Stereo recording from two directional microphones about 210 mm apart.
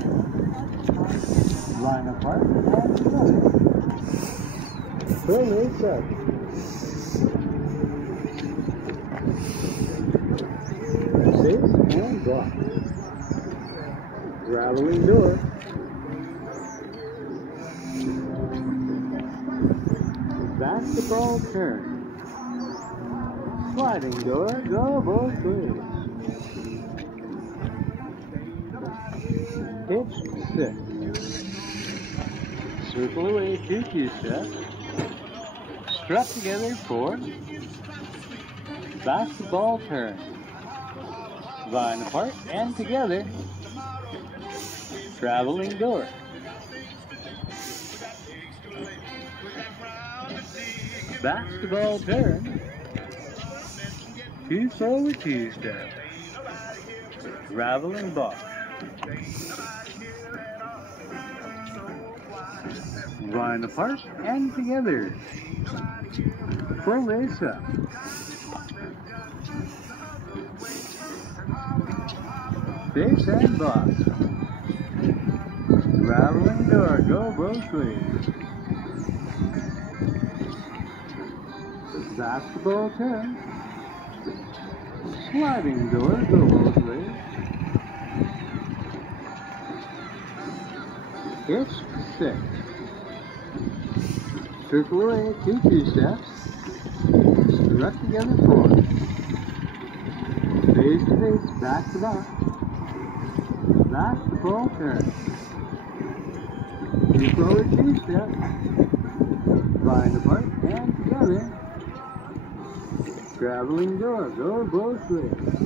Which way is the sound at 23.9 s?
15° right (ahead or behind).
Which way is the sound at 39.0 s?
10° right (ahead or behind).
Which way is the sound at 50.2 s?
10° left (ahead or behind).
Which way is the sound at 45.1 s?
Centre (ahead or behind).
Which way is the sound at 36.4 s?
Centre (ahead or behind).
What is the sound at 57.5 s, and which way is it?
Speech, 20° left (ahead or behind).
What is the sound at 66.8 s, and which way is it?
Speech, 20° left (ahead or behind).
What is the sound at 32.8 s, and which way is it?
Speech, 20° right (ahead or behind).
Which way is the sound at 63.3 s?
20° left (ahead or behind).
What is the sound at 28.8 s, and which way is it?
Music, 15° right (ahead or behind).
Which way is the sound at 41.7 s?
10° right (ahead or behind).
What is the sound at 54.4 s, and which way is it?
Speech, 15° left (ahead or behind).